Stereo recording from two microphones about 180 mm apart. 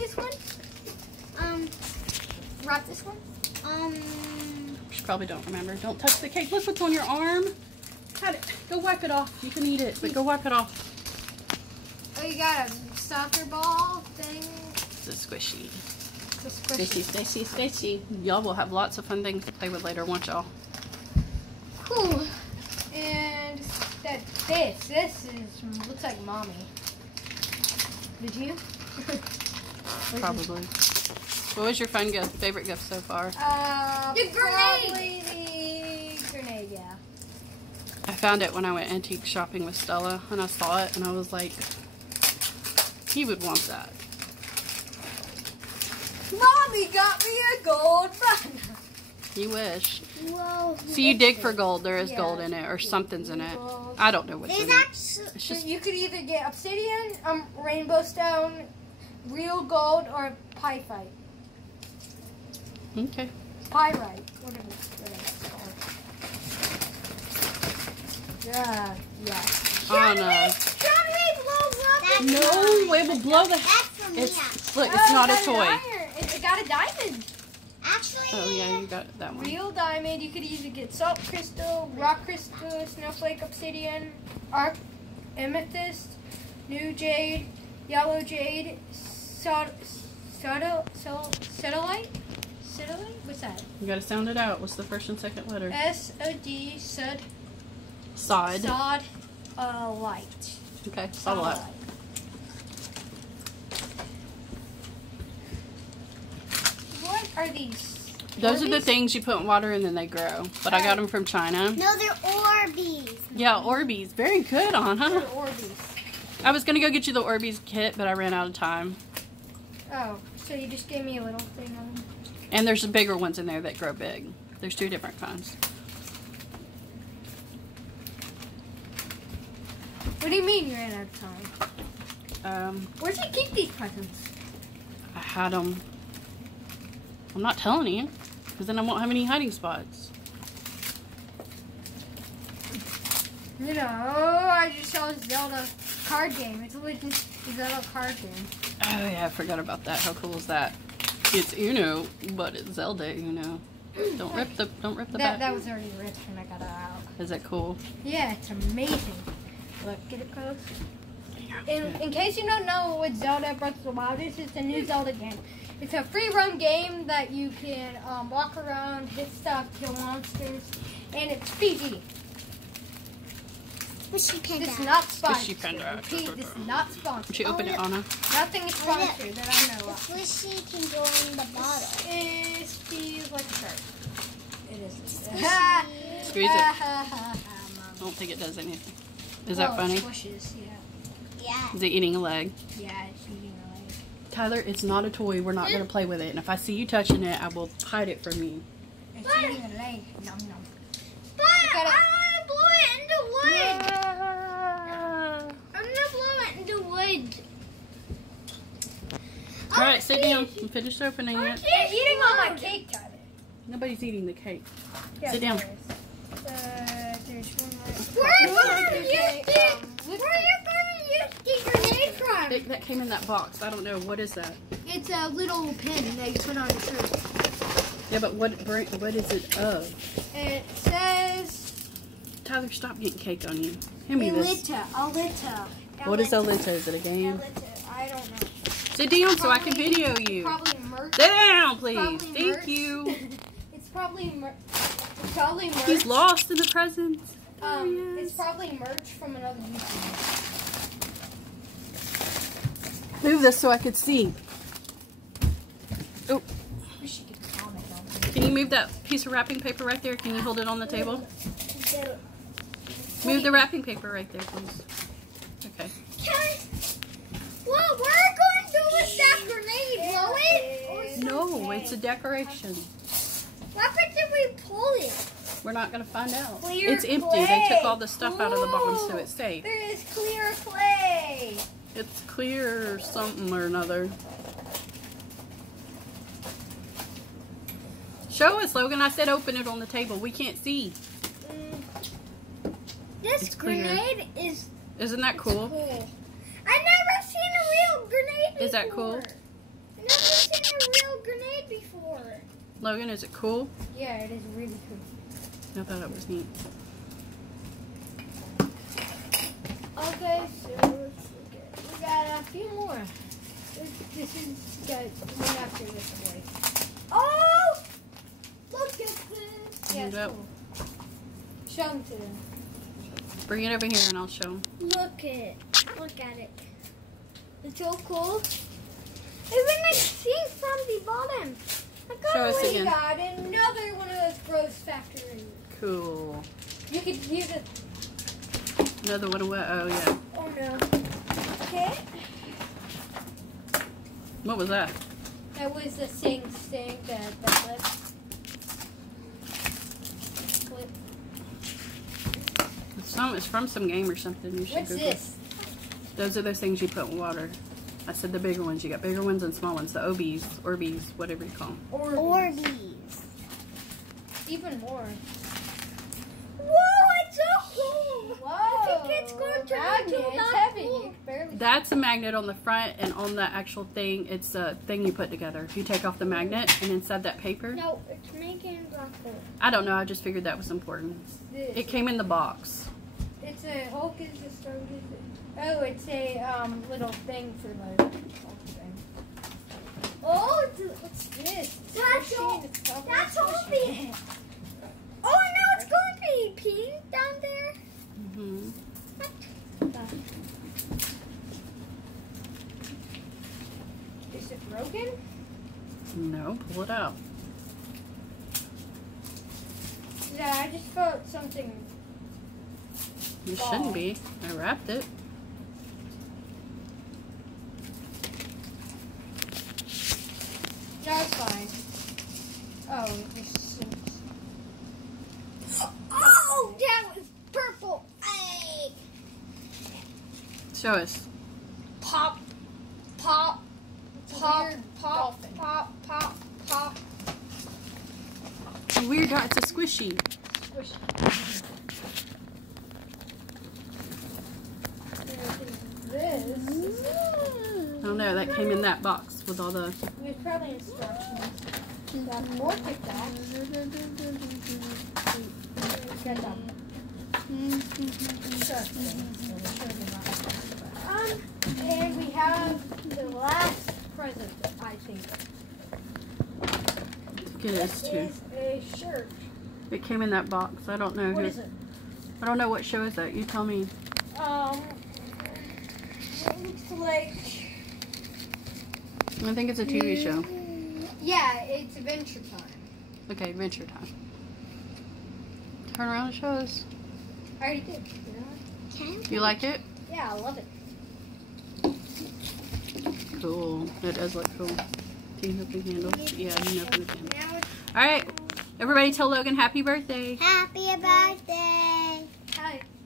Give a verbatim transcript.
This one. Um, wrap this one. Um, she probably don't remember. Don't touch the cake. Look what's on your arm. Had it. Go wipe it off. You can eat it, but go wipe it off. Oh, you got a soccer ball thing. It's a squishy. It's a squishy. Squishy, squishy, squishy. Y'all will have lots of fun things to play with later, won't y'all? Cool. And that this, this is looks like mommy. Did you? Probably. What was your fun gift, favorite gift so far? Uh, the grenade. The grenade, yeah. I found it when I went antique shopping with Stella, and I saw it, and I was like, he would want that. Mommy got me a gold button. You wish. Whoa. So you dig for gold. There is yeah. gold in it, or something's in it. Gold. I don't know what's There's in it. It's just you could either get obsidian, um, rainbow stone, real gold, or pyrite. Okay. Pyrite, whatever it's called. Yeah, yeah. I don't know. No, it will blow the. It's look. It's oh, not a toy. It, it got a diamond. Actually. Oh yeah, you got that one. Real diamond. You could either get salt crystal, rock crystal, snowflake obsidian, arc amethyst, new jade, yellow jade, sod, soda, so, satellite. Satellite? What's that? You gotta sound it out. What's the first and second letter? S O D sod. Sod. Sod. Uh, light. Okay. Sod. What are these? Those Orbeez? Are the things you put in water and then they grow. But oh. I got them from China. No, they're Orbeez. Yeah, Orbeez. Very good, Anna. They're Orbeez. I was gonna go get you the Orbeez kit, but I ran out of time. Oh, so you just gave me a little thing of them. And there's bigger ones in there that grow big. There's two different kinds. What do you mean you ran out of time? Um, Where'd you keep these presents? I had them. I'm not telling you, because then I won't have any hiding spots. You know, I just saw Zelda card game. It's a legend Zelda card game. Oh yeah, I forgot about that. How cool is that? It's Uno, but it's Zelda Uno. Don't rip the don't rip the that, back. That was already ripped when I got it out. Is it cool? Yeah, it's amazing. Look, get it close. In, in case you don't know what Zelda Breath of the Wild is, it's a new Zelda game. It's a free roam game that you can um, walk around, hit stuff, kill monsters, and it's P G. Squishy Panda. This is not sponsored. Squishy Panda. Repeat, this is not sponsored. Would you open oh, it, Anna? Nothing is sponsored oh, that I know of. The squishy can go in the bottle. It feels like a shirt. It is. Squishy. Squeeze it. I don't think it does anything. Is that oh, funny? It squishes, yeah. Yeah. Is it eating a leg? Yeah, it's eating a leg. Tyler, it's not a toy. We're not going to play with it. And if I see you touching it, I will hide it from you. It's but, eating a leg. Nom nom. But I want to blow it into wood. Uh, I'm going to blow it into wood. All right, sit down and finish opening it. You're eating all my cake, Tyler. Nobody's eating the cake. Yeah, sit down. Uh, there's one more. Where are you going to use the, um, where are you going to use the grenade from? That, that came in that box. I don't know. What is that? It's a little pin that you put on your shirt. Yeah, but what what is it of? It says... Tyler, stop getting cake on you. Hand me this. Alita. Alita. What is Alita? Is it a game? Alita. I don't know. Sit down probably, so I can video you. Probably merch. Sit down, please. Probably Thank merch. you. It's probably merch. It's probably merch. He's lost in the presents. Um, oh, yes. It's probably merch from another YouTuber. Move this so I could see. Oh. Can you move that piece of wrapping paper right there? Can you hold it on the table? Move the wrapping paper right there, please. Okay. Can well, we're going to do with that grenade. Blow it? No, it's a decoration. What happens if we pull it? We're not going to find out. Clear it's empty. Clay. They took all the stuff Ooh, out of the bottom, so it's safe. There is clear clay. It's clear something or another. Show us, Logan. I said open it on the table. We can't see. Mm. This it's grenade clear. is... Isn't that cool? cool? I've never seen a real grenade before. Is that cool? I've never seen a real grenade before. Logan, is it cool? Yeah, it is really cool. I thought it was neat. Okay, so let's look at it. We got a few more. This, this is got one after this boy. Oh! Look at this. Yeah, it's cool. Show them to them. Bring it over here and I'll show them. Look at it. Look at it. It's so cool. Even I see from the bottom. I got, show us again. got another one of those Bros factories. Cool. You could use it. Another one of what? Oh, yeah. Oh, no. Okay. What was that? That was the sing sting that, that left. What? It's, some, it's from some game or something. You should What's Google. this? Those are those things you put in water. I said the bigger ones. You got bigger ones and small ones. The Obies, Orbeez, whatever you call them. Orbeez. Orbeez. Even more. Whoa, it's so cool. Whoa. I think it's going to magnet. It's heavy. Cool. You barely That's a magnet on the front, and on the actual thing, it's a thing you put together. If you take off the magnet and inside that paper. No, it's making black hole. I don't know. I just figured that was important. This. It came in the box. It's a Hulk is a star. Oh, it's a um, little thing for the Hulk thing. Oh, what's this? That's all. That's all. Oh no, it's going to be pink down there. Mm-hmm. What? Is it broken? No, pull it out. Yeah, I just felt something. It fall. shouldn't be. I wrapped it. That's fine. Oh, it's oh, that was purple. Hey. Show us. Pop, pop, pop, pop, pop, pop, pop. It's a weird dot. It's a squishy. Squishy. This. I don't know. That came in that box with all the. There's probably instructions. Got more Tic Tacs. Get them. Um, and we have the last present, I think. It is too. This is a shirt. It came in that box. I don't know. What who, is it? I don't know what show is that. You tell me. Um, it looks like. I think it's a T V show. Yeah, it's Adventure Time. Okay, Adventure Time. Turn around and show us. I already did. You, you like it? Yeah, I love it. Cool. It does look cool. Can you open the candle? Yeah, you can open the candle. Alright, everybody tell Logan happy birthday. Happy birthday. Hi.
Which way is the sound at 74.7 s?
20° right (ahead or behind).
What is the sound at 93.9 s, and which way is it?
Speech, 10° right (ahead or behind).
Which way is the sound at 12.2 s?
5° left (ahead or behind).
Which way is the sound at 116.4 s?
Centre (ahead or behind).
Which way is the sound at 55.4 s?
10° left (ahead or behind).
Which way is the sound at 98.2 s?
5° right (ahead or behind).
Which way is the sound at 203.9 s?
15° left (ahead or behind).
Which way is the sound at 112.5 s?
75° left (ahead or behind).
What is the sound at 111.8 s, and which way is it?
A child's voice, 90° left.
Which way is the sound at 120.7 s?
10° left (ahead or behind).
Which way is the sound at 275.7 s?
5° right (ahead or behind).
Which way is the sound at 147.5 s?
5° left (ahead or behind).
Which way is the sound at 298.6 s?
5° left (ahead or behind).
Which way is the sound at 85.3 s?
5° left (ahead or behind).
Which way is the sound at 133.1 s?
10° left (ahead or behind).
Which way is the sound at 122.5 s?
Centre (ahead or behind).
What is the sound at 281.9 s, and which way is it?
Speech, 10° left (ahead or behind).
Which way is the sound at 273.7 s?
60° right (ahead or behind).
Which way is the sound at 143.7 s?
10° left (ahead or behind).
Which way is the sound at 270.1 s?
55° right (ahead or behind).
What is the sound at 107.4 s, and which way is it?
Speech, 5° left (ahead or behind).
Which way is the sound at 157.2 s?
Centre (ahead or behind).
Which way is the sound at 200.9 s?
70° right (ahead or behind).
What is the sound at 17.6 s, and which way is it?
A woman's voice, 30° left (ahead or behind).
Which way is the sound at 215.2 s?
10° left (ahead or behind).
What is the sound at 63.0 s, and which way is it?
A woman's voice, 5° left (ahead or behind).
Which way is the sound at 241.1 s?
10° left (ahead or behind).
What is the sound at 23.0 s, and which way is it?
Child singing, 10° right (ahead or behind).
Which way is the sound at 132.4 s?
10° right (ahead or behind).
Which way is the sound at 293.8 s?
70° right (ahead or behind).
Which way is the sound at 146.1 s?
10° left (ahead or behind).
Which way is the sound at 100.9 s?
Centre (ahead or behind).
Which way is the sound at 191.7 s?
5° left (ahead or behind).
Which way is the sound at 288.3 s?
10° left (ahead or behind).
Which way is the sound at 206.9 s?
60° right (ahead or behind).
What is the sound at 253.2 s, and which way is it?
Speech, 15° left (ahead or behind).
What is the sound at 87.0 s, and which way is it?
A woman's voice, 5° left (ahead or behind).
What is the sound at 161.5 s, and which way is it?
Speech, centre (ahead or behind).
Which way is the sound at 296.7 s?
65° right (ahead or behind).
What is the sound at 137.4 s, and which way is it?
A woman's voice, 5° left (ahead or behind).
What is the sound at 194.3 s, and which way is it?
Speech, 10° right (ahead or behind).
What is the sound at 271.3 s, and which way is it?
A woman's voice, 5° left (ahead or behind).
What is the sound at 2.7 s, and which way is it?
A woman's voice, 10° left (ahead or behind).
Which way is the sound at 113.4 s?
5° left (ahead or behind).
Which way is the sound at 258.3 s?
Centre (ahead or behind).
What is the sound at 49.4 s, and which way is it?
A woman's voice, centre (ahead or behind).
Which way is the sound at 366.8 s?
70° right (ahead or behind).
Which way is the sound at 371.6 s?
10° left (ahead or behind).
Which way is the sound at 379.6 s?
5° left (ahead or behind).